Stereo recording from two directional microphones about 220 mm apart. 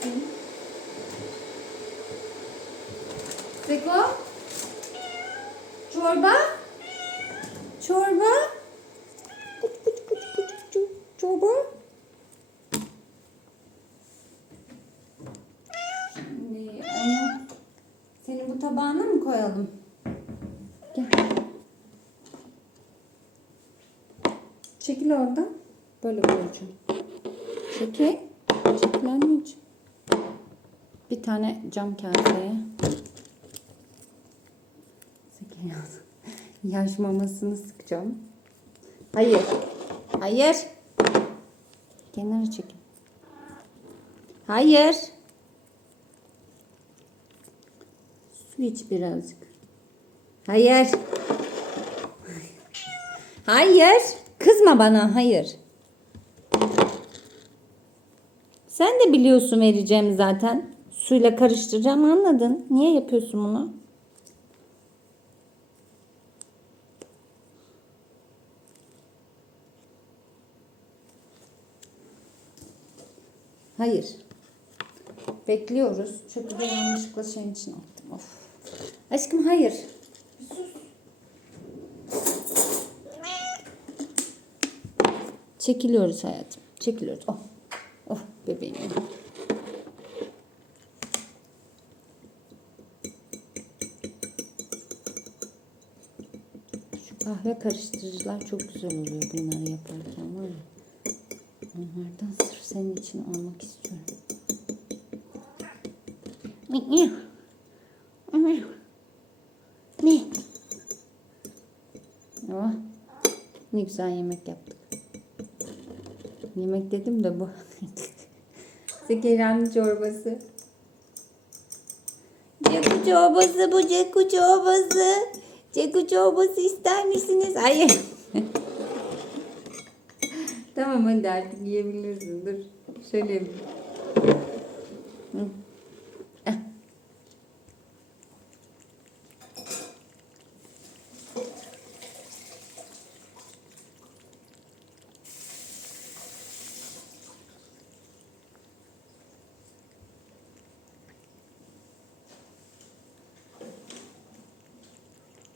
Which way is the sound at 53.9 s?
10° right (ahead or behind).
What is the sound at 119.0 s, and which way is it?
A woman's voice, 30° left (ahead or behind).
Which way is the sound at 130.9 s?
10° left (ahead or behind).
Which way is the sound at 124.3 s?
Centre (ahead or behind).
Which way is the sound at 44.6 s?
30° left (ahead or behind).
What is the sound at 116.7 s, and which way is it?
A woman's voice, 10° left (ahead or behind).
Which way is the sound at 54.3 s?
5° left (ahead or behind).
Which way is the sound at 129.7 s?
Centre (ahead or behind).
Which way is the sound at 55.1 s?
5° right (ahead or behind).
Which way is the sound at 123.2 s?
Centre (ahead or behind).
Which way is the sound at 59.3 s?
5° right (ahead or behind).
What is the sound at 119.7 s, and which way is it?
A woman's voice, 20° left (ahead or behind).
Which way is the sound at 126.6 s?
Centre (ahead or behind).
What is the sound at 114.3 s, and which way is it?
Speech, 20° right (ahead or behind).